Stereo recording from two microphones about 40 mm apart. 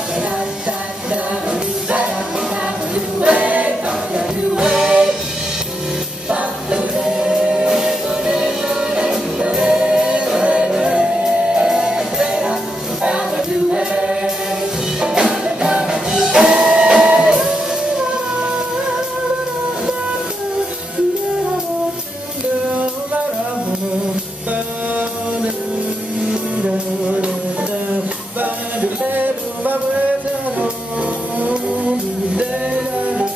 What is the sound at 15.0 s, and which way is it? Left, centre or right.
Music, right.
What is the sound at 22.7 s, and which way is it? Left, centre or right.
Music, right.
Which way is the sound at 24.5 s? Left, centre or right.
Right.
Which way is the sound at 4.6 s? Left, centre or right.
Right.